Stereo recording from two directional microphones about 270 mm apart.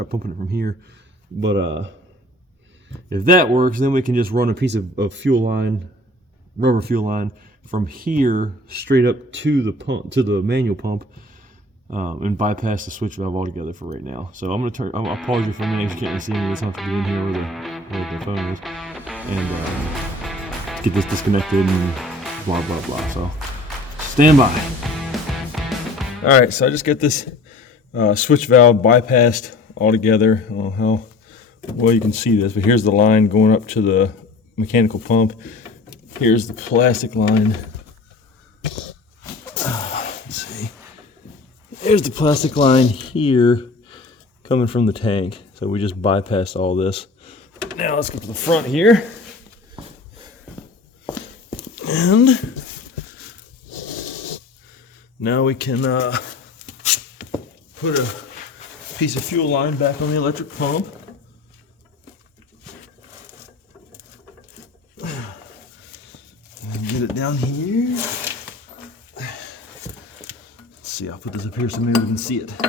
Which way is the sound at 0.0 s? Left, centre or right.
Right.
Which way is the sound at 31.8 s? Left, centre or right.
Left.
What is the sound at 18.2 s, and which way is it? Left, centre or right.
Music, centre.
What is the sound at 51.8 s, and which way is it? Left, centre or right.
Speech, left.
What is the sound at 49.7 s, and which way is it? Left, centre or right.
Sniff, centre.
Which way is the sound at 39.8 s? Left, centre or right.
Left.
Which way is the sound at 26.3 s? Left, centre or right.
Left.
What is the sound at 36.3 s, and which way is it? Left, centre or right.
Speech, left.